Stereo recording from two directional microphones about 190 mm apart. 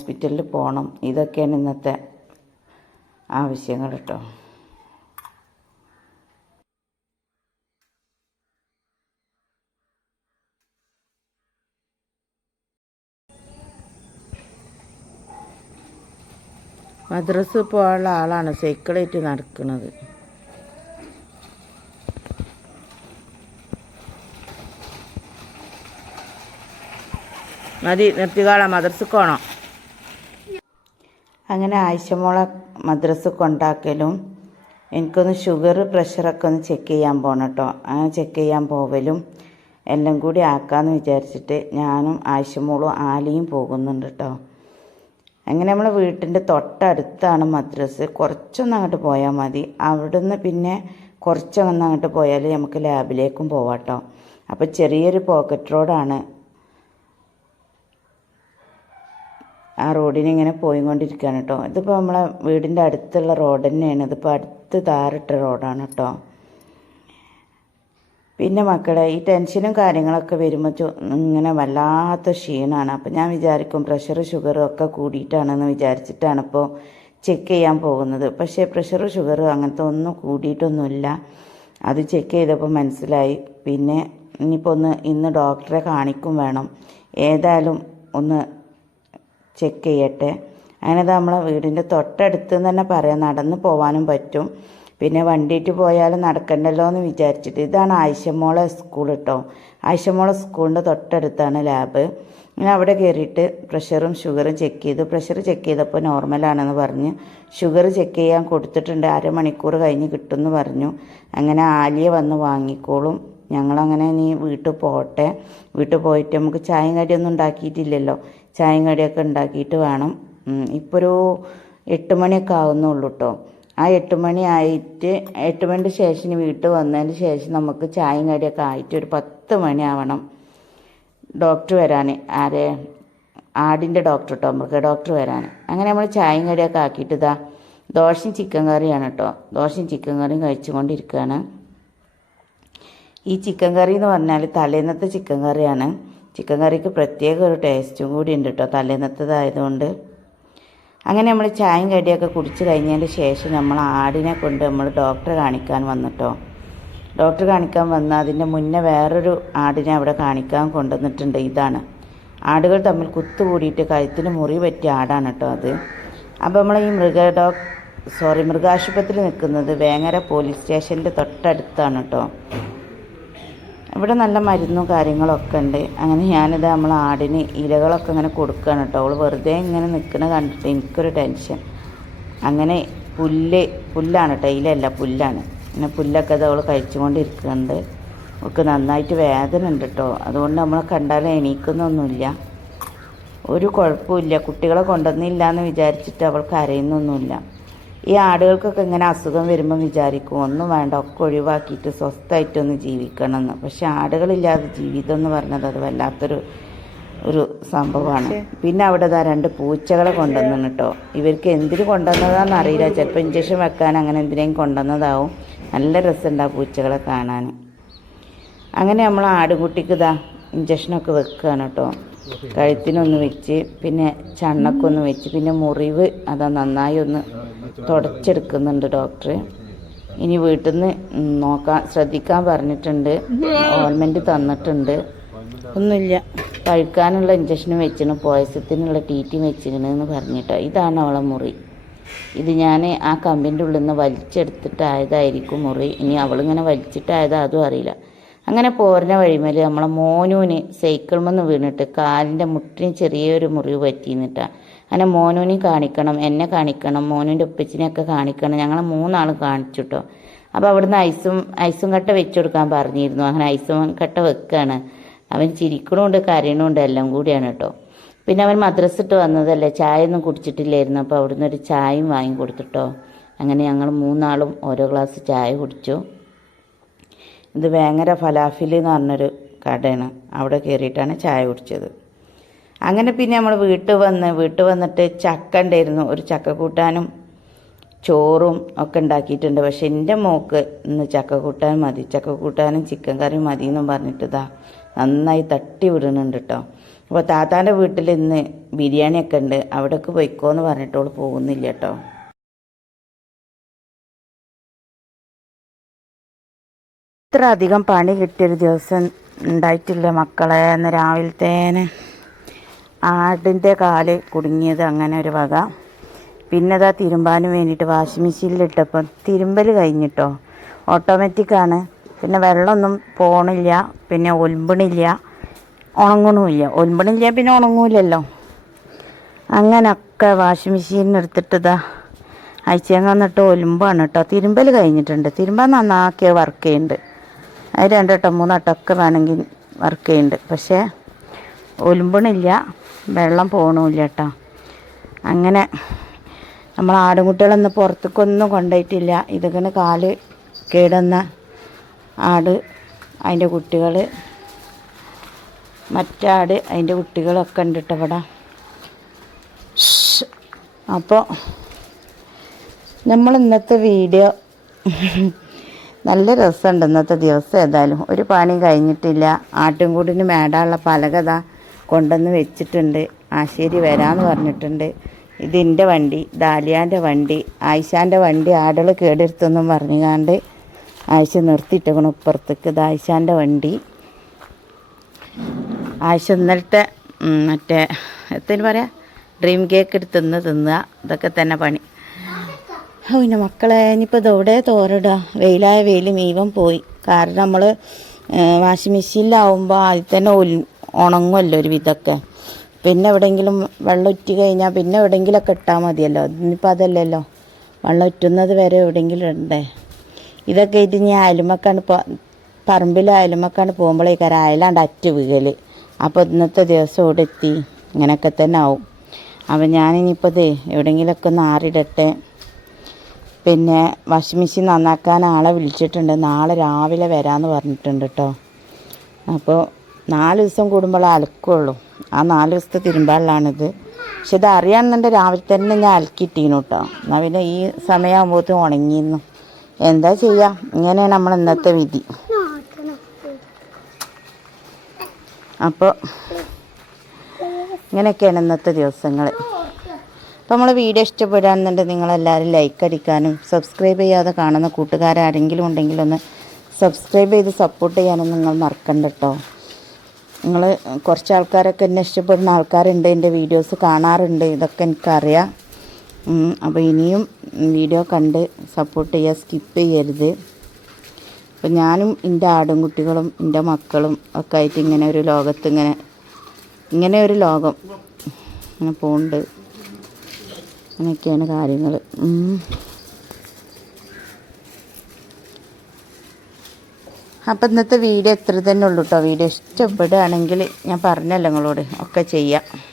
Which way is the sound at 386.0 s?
15° right (ahead or behind).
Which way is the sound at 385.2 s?
15° right (ahead or behind).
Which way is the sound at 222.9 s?
5° right (ahead or behind).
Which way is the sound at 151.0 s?
Centre (ahead or behind).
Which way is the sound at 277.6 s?
Centre (ahead or behind).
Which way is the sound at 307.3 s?
15° right (ahead or behind).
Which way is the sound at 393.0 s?
40° right (ahead or behind).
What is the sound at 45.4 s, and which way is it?
Speech, centre (ahead or behind).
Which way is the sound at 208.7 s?
5° right (ahead or behind).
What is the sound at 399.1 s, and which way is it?
Speech, 25° right (ahead or behind).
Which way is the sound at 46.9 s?
Centre (ahead or behind).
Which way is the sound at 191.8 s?
5° right (ahead or behind).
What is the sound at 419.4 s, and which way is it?
Speech, 5° right (ahead or behind).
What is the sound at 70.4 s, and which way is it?
Speech, centre (ahead or behind).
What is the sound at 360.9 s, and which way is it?
A woman's voice, 10° right (ahead or behind).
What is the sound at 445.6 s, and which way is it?
Speech, 15° right (ahead or behind).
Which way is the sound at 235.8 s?
25° right (ahead or behind).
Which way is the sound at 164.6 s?
Centre (ahead or behind).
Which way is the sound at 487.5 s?
15° right (ahead or behind).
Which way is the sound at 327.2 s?
35° right (ahead or behind).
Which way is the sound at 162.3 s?
Centre (ahead or behind).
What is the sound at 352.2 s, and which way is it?
A woman's voice, 15° right (ahead or behind).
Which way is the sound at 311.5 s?
55° right (ahead or behind).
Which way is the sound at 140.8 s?
Centre (ahead or behind).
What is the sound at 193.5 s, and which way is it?
A woman's voice, 5° right (ahead or behind).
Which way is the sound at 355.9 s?
Centre (ahead or behind).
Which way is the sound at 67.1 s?
5° left (ahead or behind).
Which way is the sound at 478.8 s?
5° right (ahead or behind).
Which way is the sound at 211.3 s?
Centre (ahead or behind).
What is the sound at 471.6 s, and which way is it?
A woman's voice, 15° right (ahead or behind).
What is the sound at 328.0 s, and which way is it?
Speech, 25° right (ahead or behind).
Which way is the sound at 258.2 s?
Centre (ahead or behind).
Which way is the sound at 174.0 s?
Centre (ahead or behind).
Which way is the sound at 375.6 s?
10° right (ahead or behind).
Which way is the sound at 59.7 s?
Centre (ahead or behind).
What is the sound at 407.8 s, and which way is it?
A woman's voice, 30° right (ahead or behind).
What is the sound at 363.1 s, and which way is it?
A woman's voice, 45° right (ahead or behind).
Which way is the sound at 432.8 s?
35° right (ahead or behind).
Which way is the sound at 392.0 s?
20° right (ahead or behind).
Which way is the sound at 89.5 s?
Centre (ahead or behind).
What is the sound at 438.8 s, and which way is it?
Speech, 15° right (ahead or behind).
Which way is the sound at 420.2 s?
25° right (ahead or behind).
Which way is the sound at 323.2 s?
5° right (ahead or behind).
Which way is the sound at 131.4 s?
Centre (ahead or behind).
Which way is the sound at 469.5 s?
25° right (ahead or behind).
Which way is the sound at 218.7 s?
5° right (ahead or behind).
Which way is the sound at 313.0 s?
15° right (ahead or behind).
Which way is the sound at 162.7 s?
Centre (ahead or behind).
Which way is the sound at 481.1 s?
15° right (ahead or behind).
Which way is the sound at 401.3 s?
20° right (ahead or behind).